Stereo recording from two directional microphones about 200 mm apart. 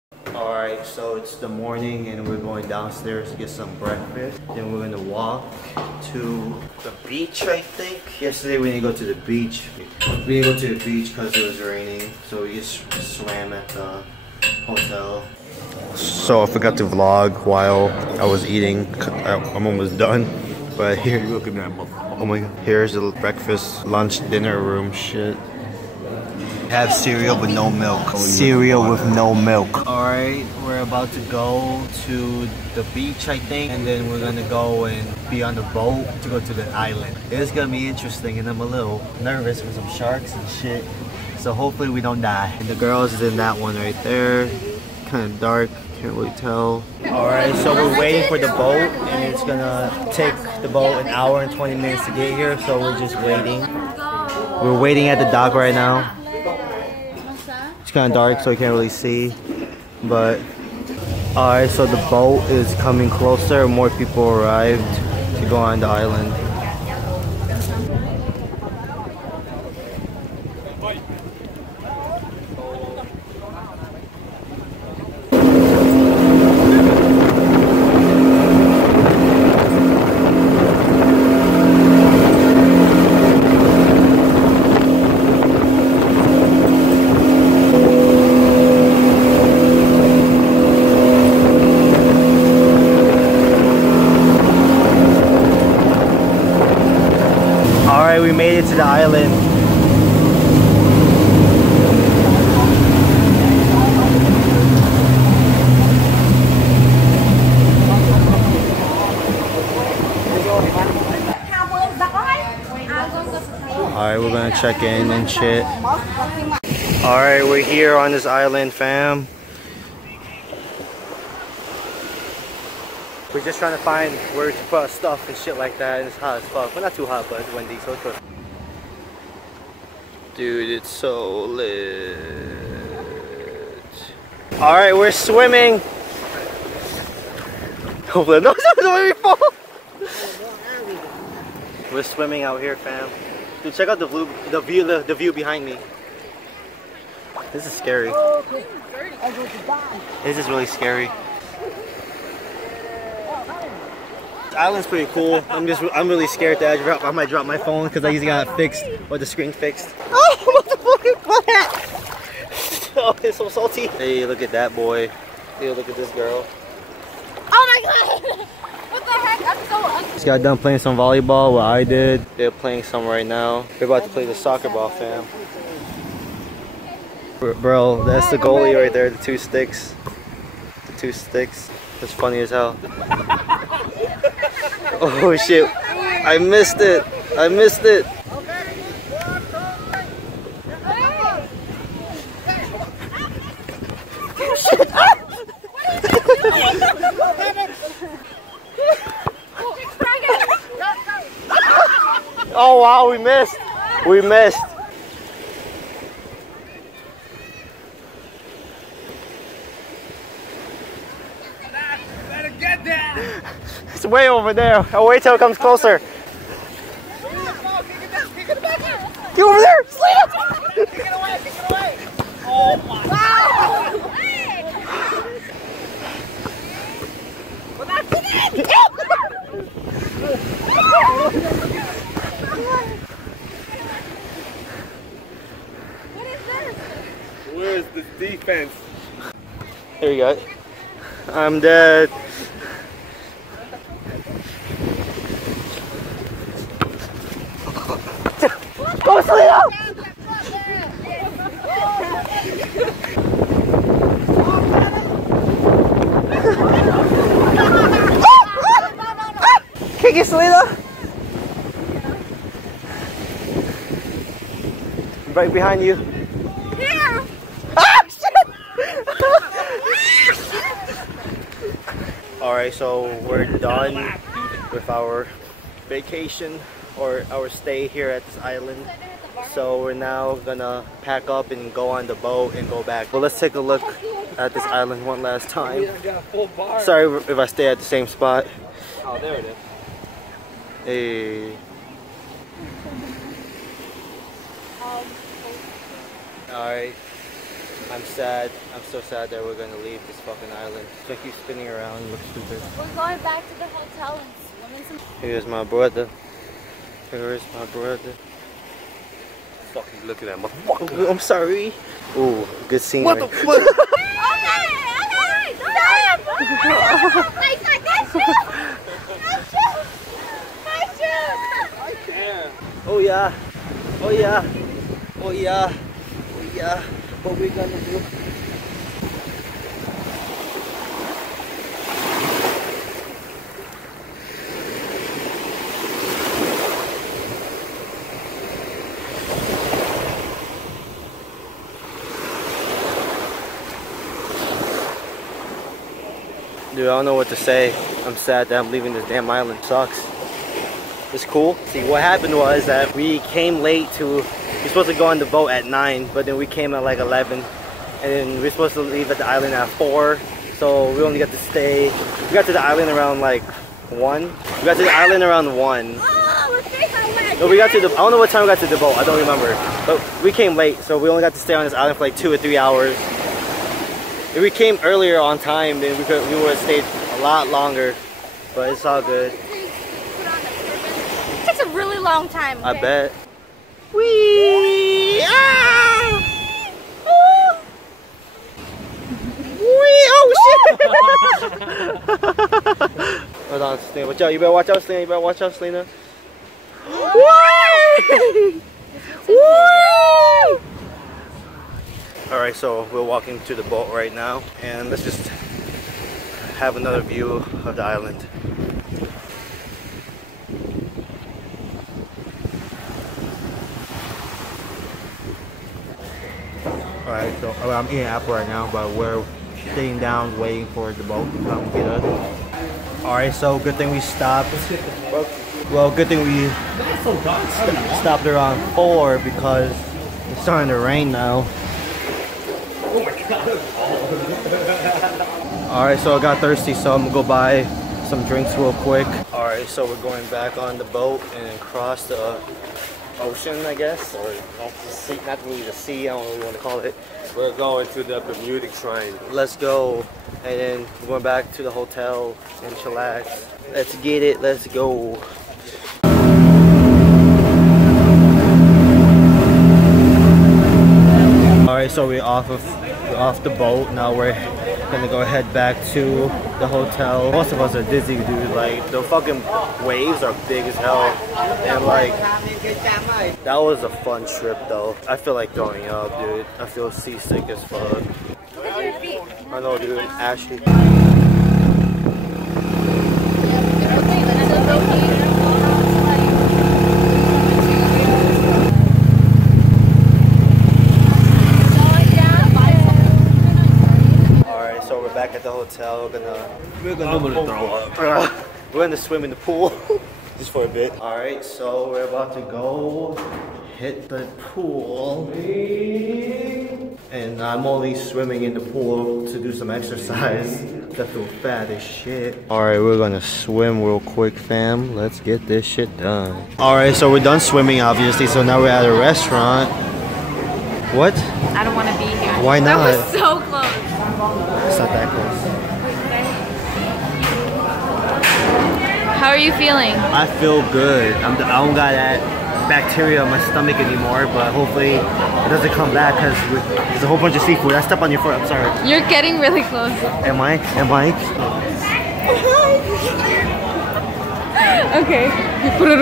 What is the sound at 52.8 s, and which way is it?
Speech, 25° right (ahead or behind).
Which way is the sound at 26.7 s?
10° right (ahead or behind).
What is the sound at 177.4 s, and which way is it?
Speech, centre (ahead or behind).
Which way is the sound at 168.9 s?
20° left (ahead or behind).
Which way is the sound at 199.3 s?
10° left (ahead or behind).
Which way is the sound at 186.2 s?
Centre (ahead or behind).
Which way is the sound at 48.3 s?
Centre (ahead or behind).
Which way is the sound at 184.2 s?
50° right (ahead or behind).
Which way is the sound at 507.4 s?
5° left (ahead or behind).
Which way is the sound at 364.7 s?
Centre (ahead or behind).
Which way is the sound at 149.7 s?
30° right (ahead or behind).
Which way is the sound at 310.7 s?
Centre (ahead or behind).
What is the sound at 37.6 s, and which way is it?
Speech, 5° left (ahead or behind).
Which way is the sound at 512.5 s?
10° left (ahead or behind).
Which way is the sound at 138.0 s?
Centre (ahead or behind).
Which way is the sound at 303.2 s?
20° right (ahead or behind).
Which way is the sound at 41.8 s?
5° left (ahead or behind).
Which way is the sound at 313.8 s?
Centre (ahead or behind).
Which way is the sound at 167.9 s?
40° left (ahead or behind).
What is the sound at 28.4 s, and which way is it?
Speech, 10° right (ahead or behind).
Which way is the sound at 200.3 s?
35° left (ahead or behind).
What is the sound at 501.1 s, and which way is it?
Speech, centre (ahead or behind).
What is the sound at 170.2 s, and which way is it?
Speech, 15° left (ahead or behind).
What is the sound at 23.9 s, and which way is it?
Speech, centre (ahead or behind).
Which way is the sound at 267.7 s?
Centre (ahead or behind).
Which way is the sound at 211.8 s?
45° left (ahead or behind).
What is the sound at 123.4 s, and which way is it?
Speech, 5° right (ahead or behind).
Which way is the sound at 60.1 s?
5° left (ahead or behind).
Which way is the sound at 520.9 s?
5° right (ahead or behind).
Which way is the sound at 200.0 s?
25° left (ahead or behind).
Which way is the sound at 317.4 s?
50° left (ahead or behind).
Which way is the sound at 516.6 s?
Centre (ahead or behind).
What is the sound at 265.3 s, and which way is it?
Speech, 10° left (ahead or behind).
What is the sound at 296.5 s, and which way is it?
Speech, centre (ahead or behind).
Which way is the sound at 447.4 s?
25° right (ahead or behind).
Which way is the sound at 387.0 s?
25° right (ahead or behind).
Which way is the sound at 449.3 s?
Centre (ahead or behind).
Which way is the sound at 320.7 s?
Centre (ahead or behind).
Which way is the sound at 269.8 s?
35° right (ahead or behind).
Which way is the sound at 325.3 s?
Centre (ahead or behind).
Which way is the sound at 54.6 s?
Centre (ahead or behind).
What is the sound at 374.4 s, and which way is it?
Speech, centre (ahead or behind).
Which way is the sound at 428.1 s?
5° right (ahead or behind).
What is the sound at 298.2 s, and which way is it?
Speech, centre (ahead or behind).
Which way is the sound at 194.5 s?
10° left (ahead or behind).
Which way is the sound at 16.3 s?
Centre (ahead or behind).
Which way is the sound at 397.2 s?
5° right (ahead or behind).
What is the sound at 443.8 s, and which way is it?
Speech, 5° left (ahead or behind).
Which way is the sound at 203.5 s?
40° left (ahead or behind).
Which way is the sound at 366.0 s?
50° left (ahead or behind).